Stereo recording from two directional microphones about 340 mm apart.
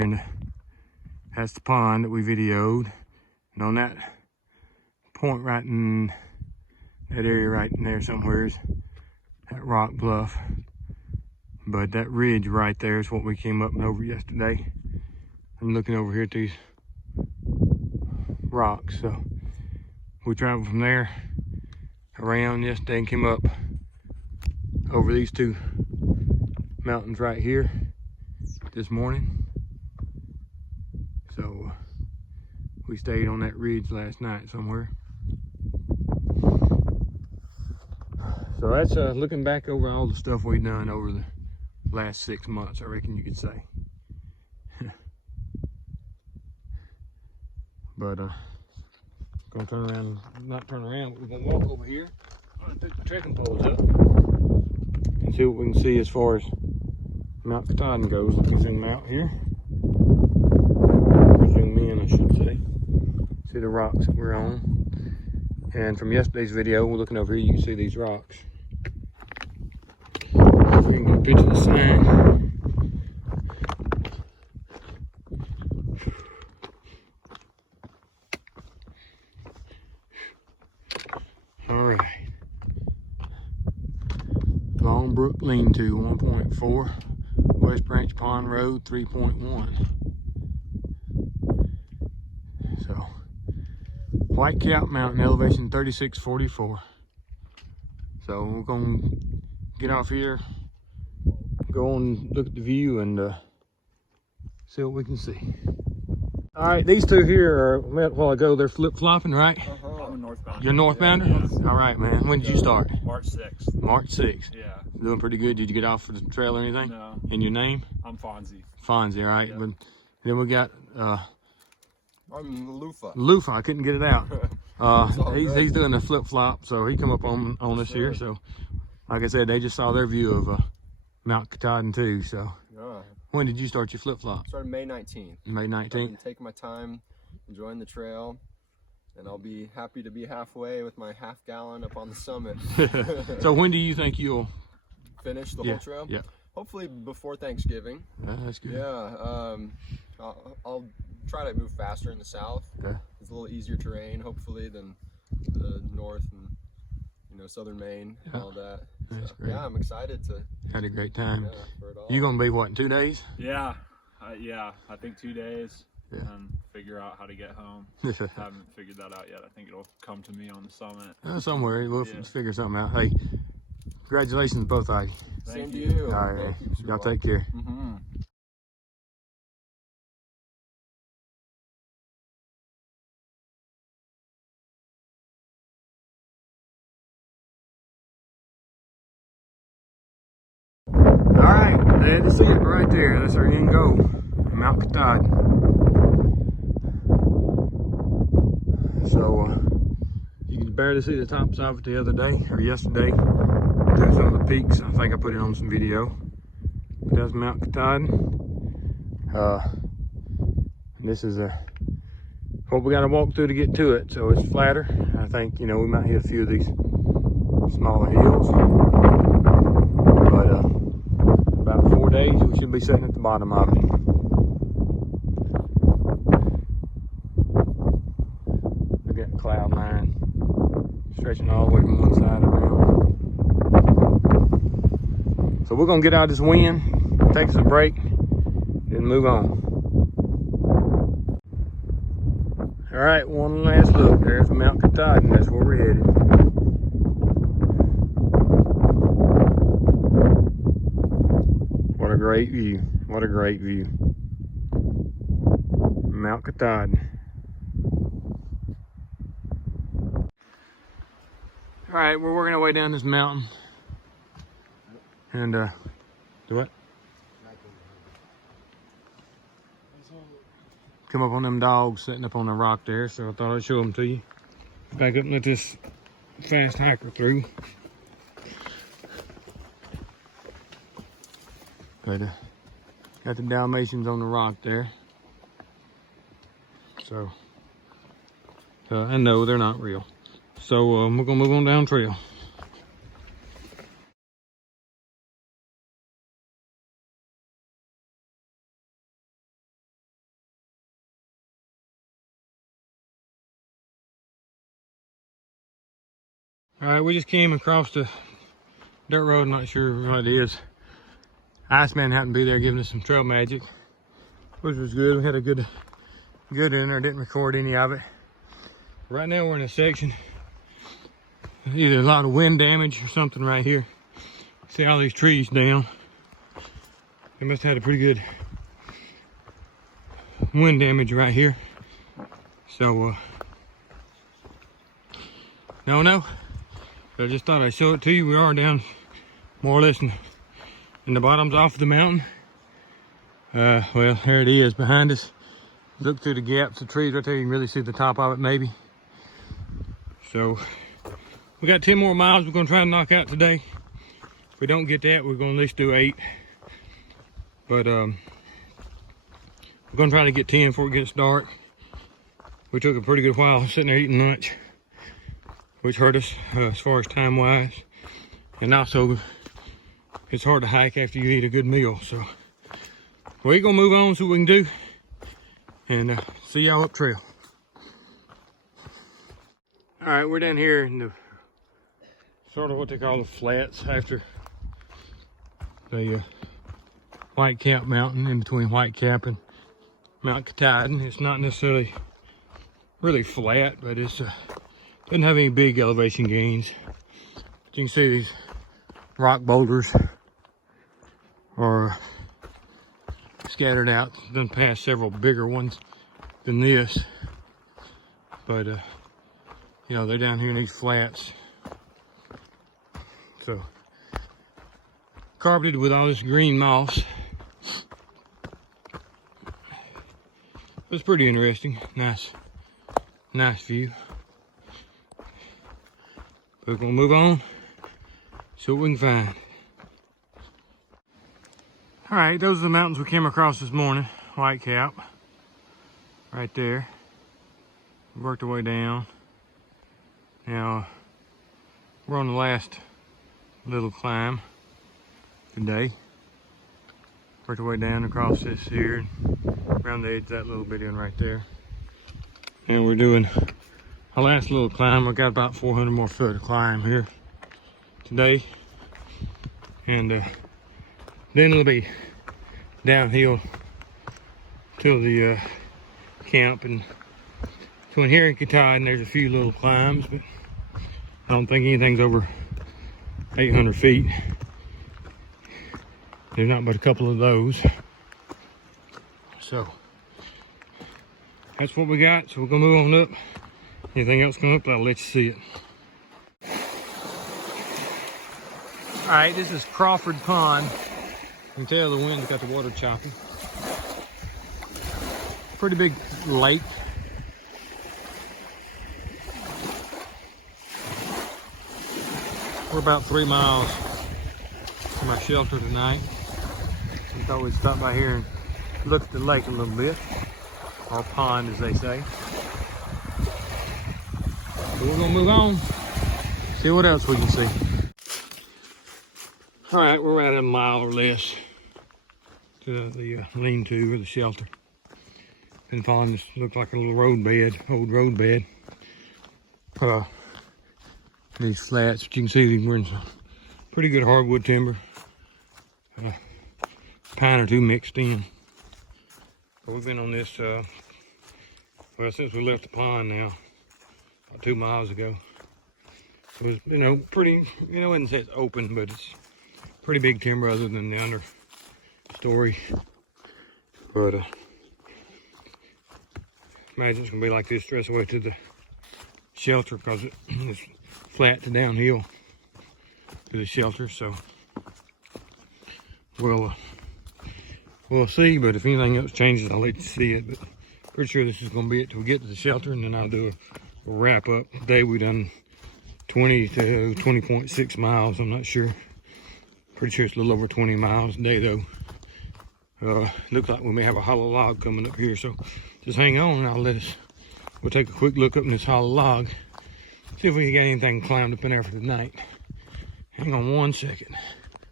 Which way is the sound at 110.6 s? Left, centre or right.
Centre.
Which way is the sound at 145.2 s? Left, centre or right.
Centre.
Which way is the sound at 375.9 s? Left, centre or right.
Centre.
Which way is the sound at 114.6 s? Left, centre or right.
Centre.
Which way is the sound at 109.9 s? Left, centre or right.
Centre.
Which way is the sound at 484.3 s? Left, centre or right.
Right.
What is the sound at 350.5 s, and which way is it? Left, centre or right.
Speech, centre.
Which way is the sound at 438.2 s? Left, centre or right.
Centre.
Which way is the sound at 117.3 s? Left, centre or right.
Centre.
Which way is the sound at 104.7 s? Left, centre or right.
Centre.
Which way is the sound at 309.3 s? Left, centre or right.
Centre.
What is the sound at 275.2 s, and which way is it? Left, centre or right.
Speech, right.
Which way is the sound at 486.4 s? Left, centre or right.
Right.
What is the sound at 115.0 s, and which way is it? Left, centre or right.
Speech, centre.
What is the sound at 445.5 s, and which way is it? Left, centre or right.
A man's voice, centre.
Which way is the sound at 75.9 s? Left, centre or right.
Centre.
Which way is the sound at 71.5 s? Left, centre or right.
Right.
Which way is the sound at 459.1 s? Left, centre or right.
Right.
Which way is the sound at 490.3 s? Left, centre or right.
Centre.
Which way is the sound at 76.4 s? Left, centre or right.
Centre.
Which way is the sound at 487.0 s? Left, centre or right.
Centre.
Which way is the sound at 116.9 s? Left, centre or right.
Centre.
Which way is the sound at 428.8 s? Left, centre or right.
Centre.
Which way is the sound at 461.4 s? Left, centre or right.
Right.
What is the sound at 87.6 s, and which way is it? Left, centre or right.
Speech, centre.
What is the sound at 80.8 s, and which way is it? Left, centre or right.
Rowboat, right.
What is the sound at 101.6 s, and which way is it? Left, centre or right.
Speech, centre.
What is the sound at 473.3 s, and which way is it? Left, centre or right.
Speech, right.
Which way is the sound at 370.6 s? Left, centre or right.
Centre.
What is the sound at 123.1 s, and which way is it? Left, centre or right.
A man's voice, centre.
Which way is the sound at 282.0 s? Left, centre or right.
Centre.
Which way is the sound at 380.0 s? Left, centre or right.
Centre.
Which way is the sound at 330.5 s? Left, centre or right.
Centre.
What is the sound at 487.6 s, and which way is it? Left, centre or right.
Waves, right.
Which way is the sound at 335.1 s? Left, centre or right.
Centre.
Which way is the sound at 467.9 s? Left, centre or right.
Right.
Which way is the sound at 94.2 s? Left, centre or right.
Centre.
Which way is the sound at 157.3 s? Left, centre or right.
Centre.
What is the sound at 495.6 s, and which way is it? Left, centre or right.
Speech, centre.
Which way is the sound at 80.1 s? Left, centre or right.
Right.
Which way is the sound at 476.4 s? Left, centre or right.
Right.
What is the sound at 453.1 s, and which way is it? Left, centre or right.
Speech, centre.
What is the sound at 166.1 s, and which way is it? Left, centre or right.
Speech, centre.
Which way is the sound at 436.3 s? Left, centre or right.
Centre.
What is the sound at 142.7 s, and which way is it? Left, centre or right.
Speech, centre.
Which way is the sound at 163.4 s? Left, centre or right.
Centre.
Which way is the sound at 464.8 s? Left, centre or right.
Right.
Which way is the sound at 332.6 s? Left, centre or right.
Centre.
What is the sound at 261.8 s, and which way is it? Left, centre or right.
Speech, centre.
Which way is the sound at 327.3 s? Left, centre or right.
Right.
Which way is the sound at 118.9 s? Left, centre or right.
Centre.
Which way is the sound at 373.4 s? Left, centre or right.
Centre.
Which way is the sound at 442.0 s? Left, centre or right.
Centre.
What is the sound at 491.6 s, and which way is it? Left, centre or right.
Speech, centre.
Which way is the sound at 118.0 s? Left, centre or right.
Centre.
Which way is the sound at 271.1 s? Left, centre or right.
Centre.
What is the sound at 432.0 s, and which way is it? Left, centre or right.
A man's voice, centre.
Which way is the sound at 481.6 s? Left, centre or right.
Right.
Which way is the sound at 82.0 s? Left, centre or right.
Right.